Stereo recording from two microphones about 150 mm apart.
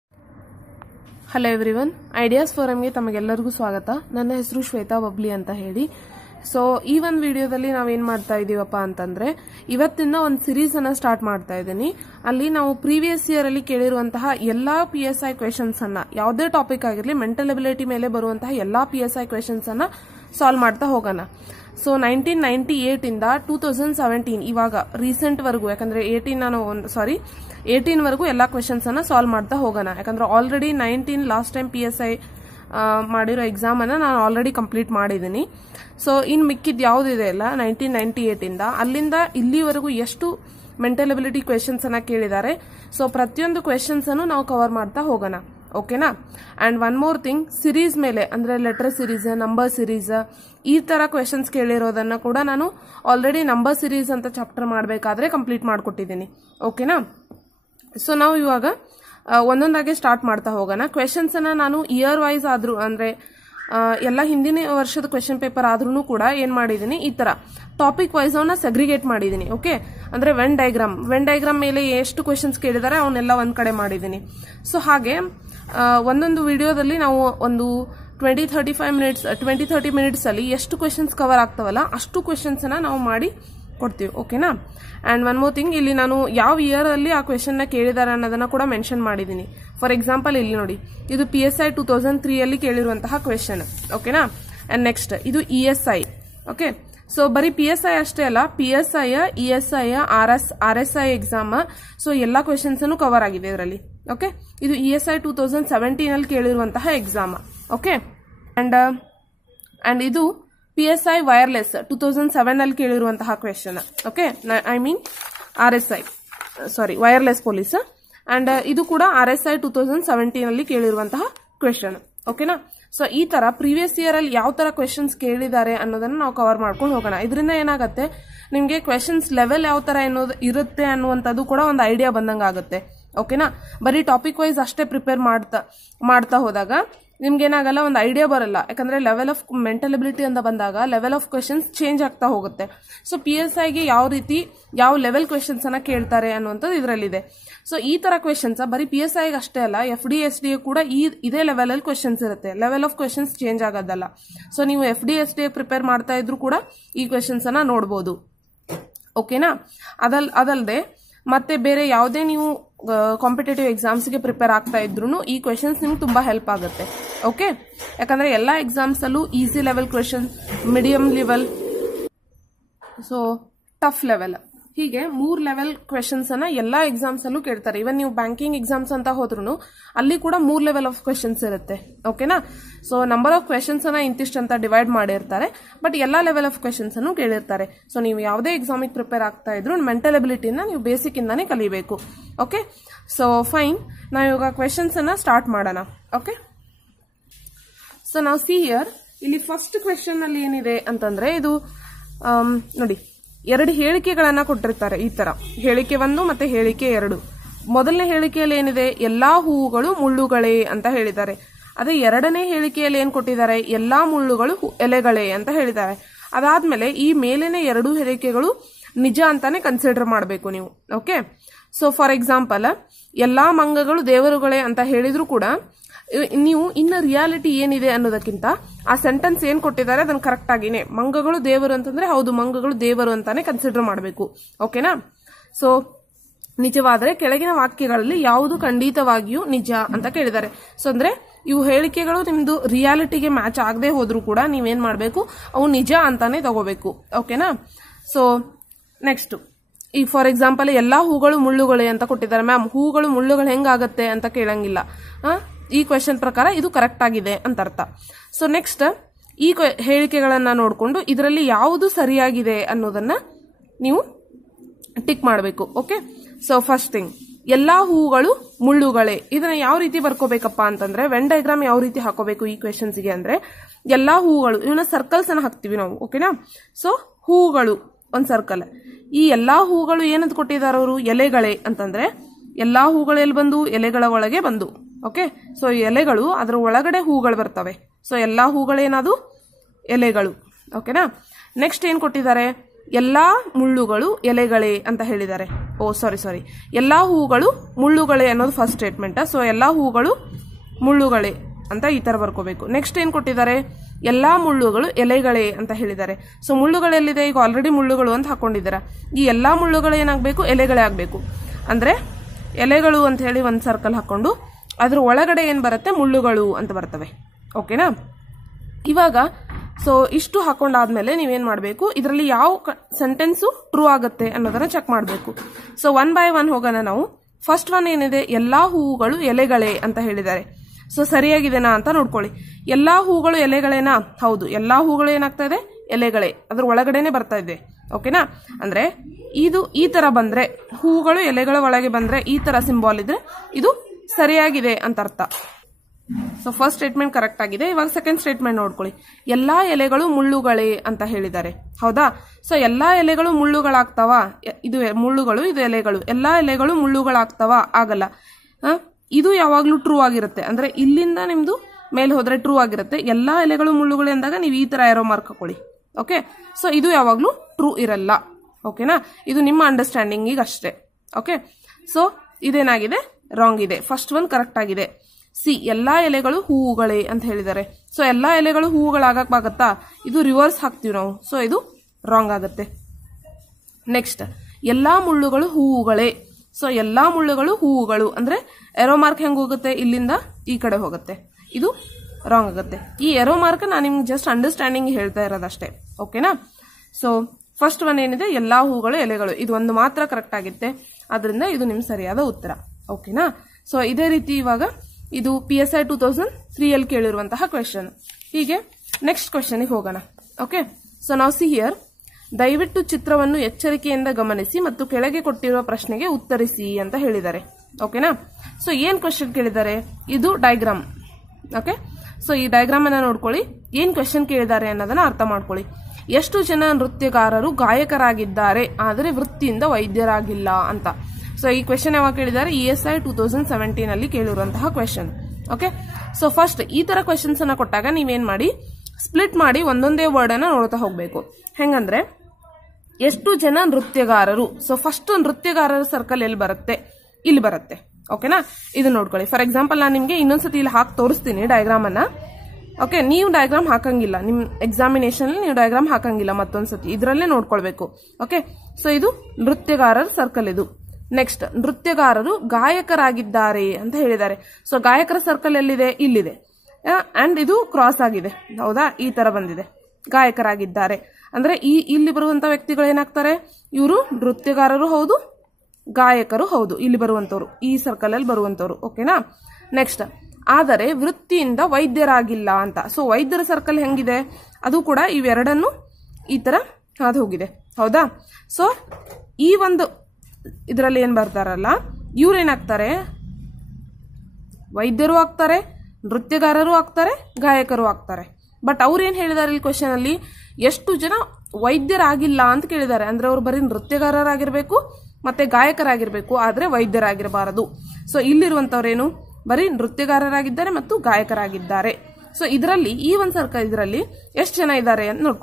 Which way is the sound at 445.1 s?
Centre (ahead or behind).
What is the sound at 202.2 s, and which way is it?
Speech, 20° left (ahead or behind).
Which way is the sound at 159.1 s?
Centre (ahead or behind).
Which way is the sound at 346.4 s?
5° left (ahead or behind).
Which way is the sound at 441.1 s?
15° left (ahead or behind).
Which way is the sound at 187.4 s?
5° right (ahead or behind).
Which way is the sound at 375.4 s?
Centre (ahead or behind).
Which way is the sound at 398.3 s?
5° left (ahead or behind).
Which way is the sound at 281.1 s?
5° left (ahead or behind).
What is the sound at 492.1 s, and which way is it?
A woman's voice, centre (ahead or behind).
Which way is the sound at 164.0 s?
Centre (ahead or behind).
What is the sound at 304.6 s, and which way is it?
A woman's voice, centre (ahead or behind).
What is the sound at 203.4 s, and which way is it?
A woman's voice, 10° left (ahead or behind).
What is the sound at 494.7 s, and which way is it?
A woman's voice, centre (ahead or behind).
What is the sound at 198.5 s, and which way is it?
Speech, 10° right (ahead or behind).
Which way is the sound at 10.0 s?
10° left (ahead or behind).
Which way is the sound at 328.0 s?
Centre (ahead or behind).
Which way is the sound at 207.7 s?
15° left (ahead or behind).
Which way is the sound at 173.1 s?
Centre (ahead or behind).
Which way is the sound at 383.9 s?
Centre (ahead or behind).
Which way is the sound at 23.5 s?
Centre (ahead or behind).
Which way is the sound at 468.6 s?
10° right (ahead or behind).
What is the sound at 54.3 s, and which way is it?
A woman's voice, 10° left (ahead or behind).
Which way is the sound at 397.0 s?
10° left (ahead or behind).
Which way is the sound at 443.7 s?
Centre (ahead or behind).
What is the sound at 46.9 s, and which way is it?
A woman's voice, centre (ahead or behind).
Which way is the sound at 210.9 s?
Centre (ahead or behind).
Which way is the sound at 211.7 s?
15° left (ahead or behind).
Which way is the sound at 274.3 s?
10° left (ahead or behind).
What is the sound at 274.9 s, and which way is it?
A woman's voice, centre (ahead or behind).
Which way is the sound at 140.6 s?
5° right (ahead or behind).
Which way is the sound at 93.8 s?
Centre (ahead or behind).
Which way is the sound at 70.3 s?
Centre (ahead or behind).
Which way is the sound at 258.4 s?
Centre (ahead or behind).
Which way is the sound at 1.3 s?
Centre (ahead or behind).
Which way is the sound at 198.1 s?
Centre (ahead or behind).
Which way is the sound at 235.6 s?
15° left (ahead or behind).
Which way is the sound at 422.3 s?
5° right (ahead or behind).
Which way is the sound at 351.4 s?
Centre (ahead or behind).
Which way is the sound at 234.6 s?
5° right (ahead or behind).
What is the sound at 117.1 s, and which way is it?
A woman's voice, centre (ahead or behind).